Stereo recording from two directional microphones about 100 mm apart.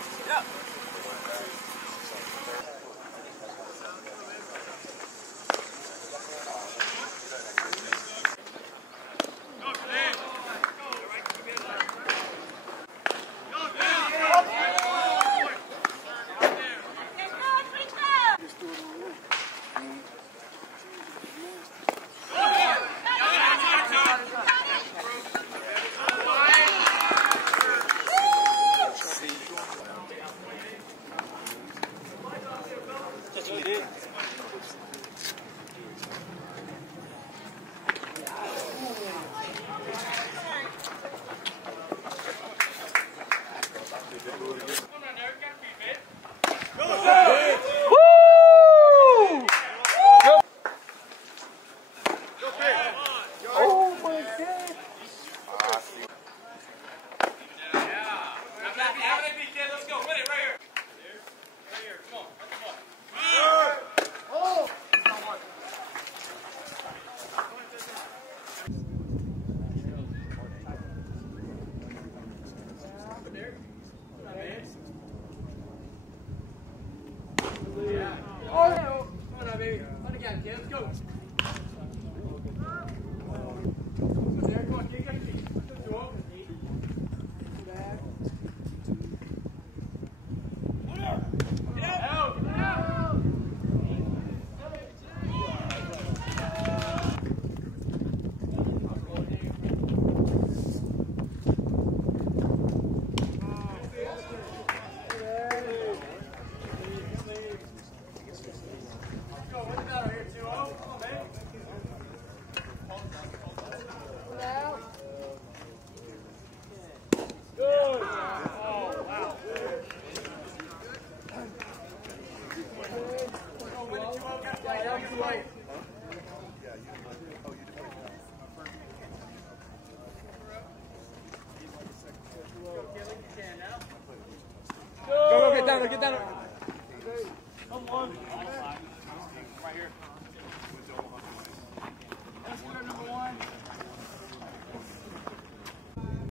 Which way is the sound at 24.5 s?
30° right (ahead or behind).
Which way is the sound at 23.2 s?
20° right (ahead or behind).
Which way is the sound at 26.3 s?
35° right (ahead or behind).